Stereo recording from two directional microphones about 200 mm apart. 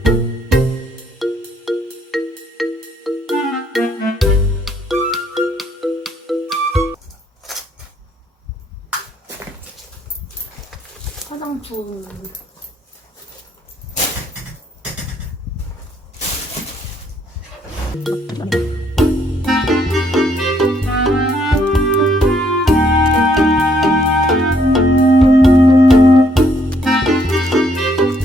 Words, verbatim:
화장품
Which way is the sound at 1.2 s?
Centre (ahead or behind).